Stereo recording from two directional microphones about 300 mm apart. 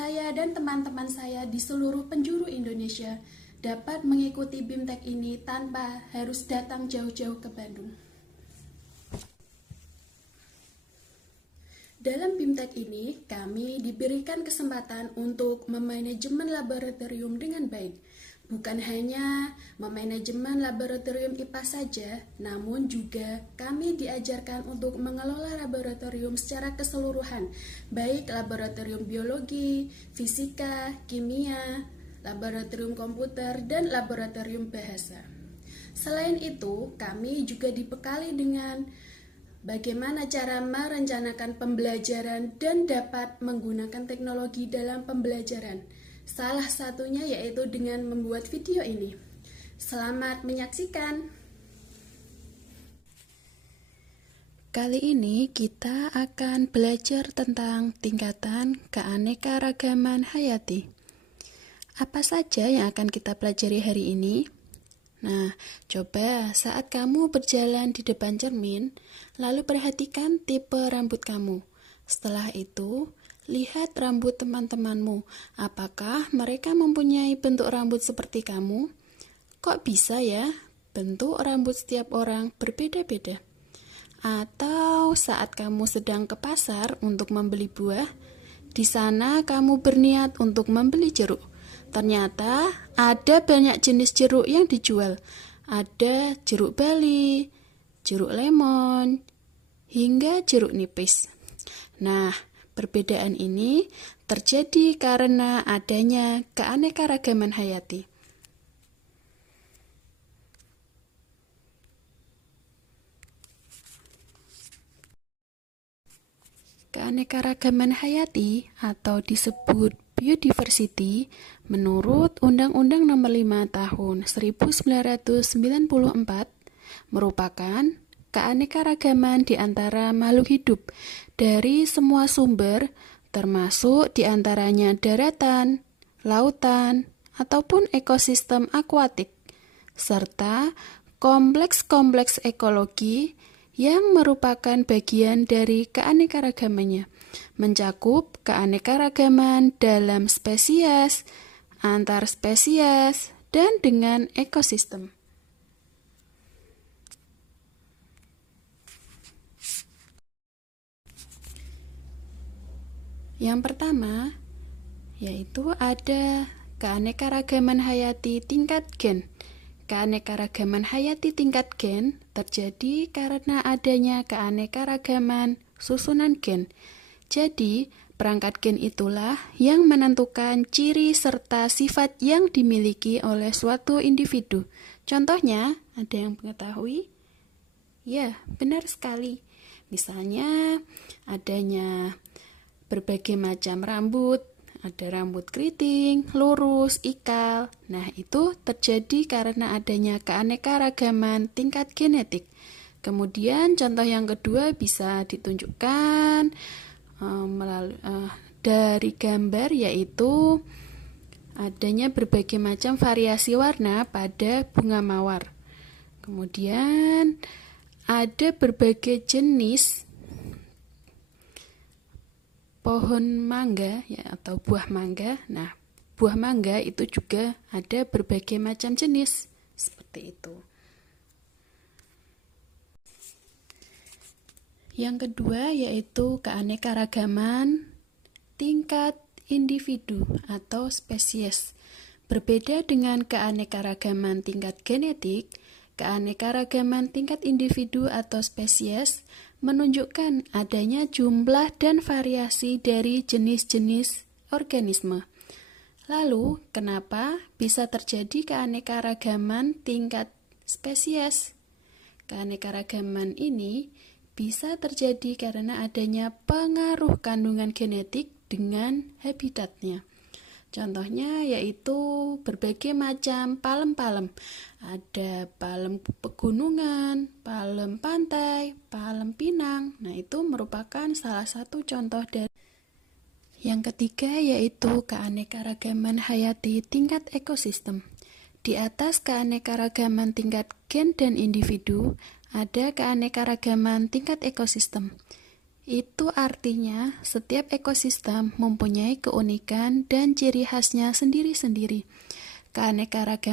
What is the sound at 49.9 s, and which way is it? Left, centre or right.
A woman's voice, left.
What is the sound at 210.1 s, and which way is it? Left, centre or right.
A woman's voice, right.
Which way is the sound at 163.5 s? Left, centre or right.
Right.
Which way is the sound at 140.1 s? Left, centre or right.
Right.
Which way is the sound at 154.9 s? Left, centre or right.
Centre.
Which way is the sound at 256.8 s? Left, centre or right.
Right.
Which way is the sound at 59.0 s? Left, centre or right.
Right.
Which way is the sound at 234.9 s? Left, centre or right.
Right.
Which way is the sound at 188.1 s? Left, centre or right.
Right.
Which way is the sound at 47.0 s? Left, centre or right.
Centre.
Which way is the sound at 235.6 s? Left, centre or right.
Right.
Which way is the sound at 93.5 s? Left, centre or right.
Right.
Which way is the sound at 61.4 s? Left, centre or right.
Right.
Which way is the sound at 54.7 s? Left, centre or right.
Right.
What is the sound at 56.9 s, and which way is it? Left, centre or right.
Speech, right.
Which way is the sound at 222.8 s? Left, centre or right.
Right.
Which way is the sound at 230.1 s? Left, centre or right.
Centre.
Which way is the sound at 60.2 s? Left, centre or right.
Right.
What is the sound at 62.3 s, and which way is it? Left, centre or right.
Speech, right.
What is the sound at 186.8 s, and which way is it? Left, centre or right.
Speech, right.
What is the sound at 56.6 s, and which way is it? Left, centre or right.
Speech, right.